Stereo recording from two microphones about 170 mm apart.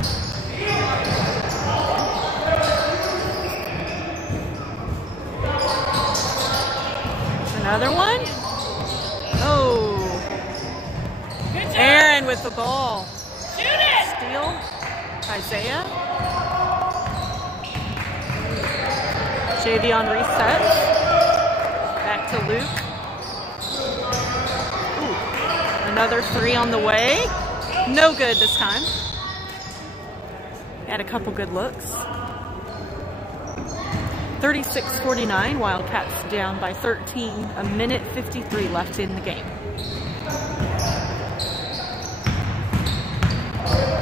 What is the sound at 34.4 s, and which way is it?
A woman's voice, 5° left (ahead or behind).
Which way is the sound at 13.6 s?
45° left (ahead or behind).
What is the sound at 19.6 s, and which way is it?
Speech, 5° left (ahead or behind).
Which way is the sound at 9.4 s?
5° left (ahead or behind).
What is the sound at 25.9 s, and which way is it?
A woman's voice, 5° left (ahead or behind).